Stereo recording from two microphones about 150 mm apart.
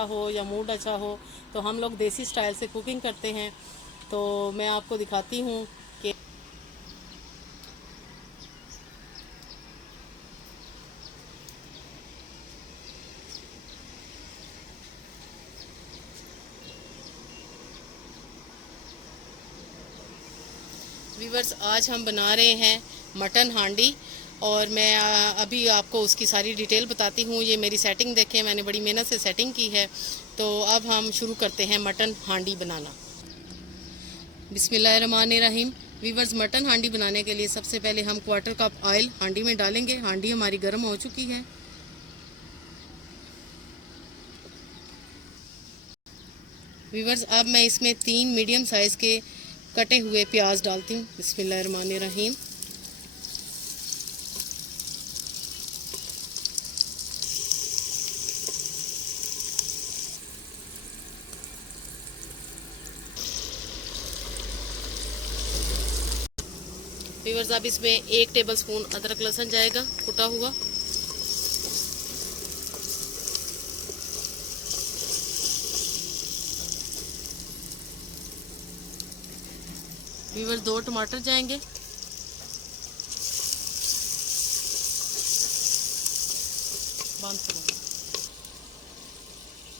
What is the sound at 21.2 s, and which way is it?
Speech, 85° right.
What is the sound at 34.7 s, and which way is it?
Speech, 85° right.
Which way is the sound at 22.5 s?
60° right (ahead or behind).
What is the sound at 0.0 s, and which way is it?
Speech, 40° left (ahead or behind).